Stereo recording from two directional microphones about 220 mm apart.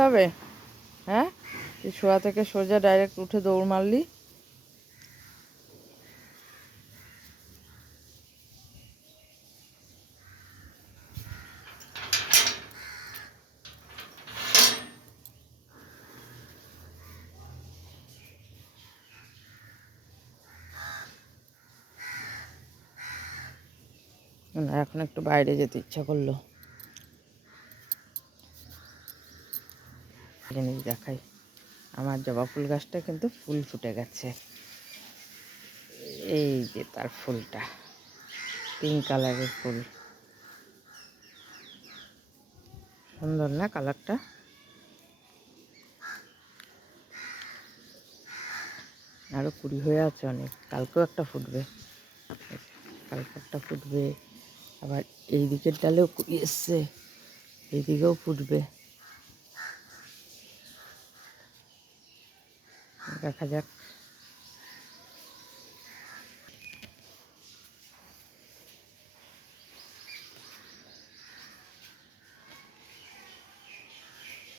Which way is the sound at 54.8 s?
20° right (ahead or behind).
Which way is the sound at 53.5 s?
10° right (ahead or behind).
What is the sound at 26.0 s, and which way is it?
Speech, 30° right (ahead or behind).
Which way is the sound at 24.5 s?
5° right (ahead or behind).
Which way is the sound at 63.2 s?
5° left (ahead or behind).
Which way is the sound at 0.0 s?
5° right (ahead or behind).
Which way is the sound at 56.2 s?
15° right (ahead or behind).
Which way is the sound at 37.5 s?
5° right (ahead or behind).